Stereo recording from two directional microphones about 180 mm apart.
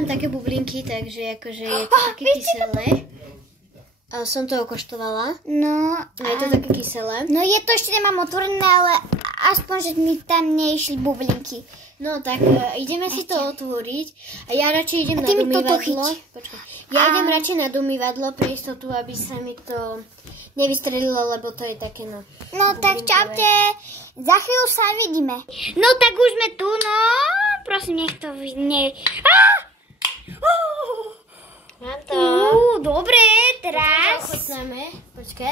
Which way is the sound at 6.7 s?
10° right (ahead or behind).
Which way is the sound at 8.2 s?
20° left (ahead or behind).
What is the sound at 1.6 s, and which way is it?
A child's voice, 45° right (ahead or behind).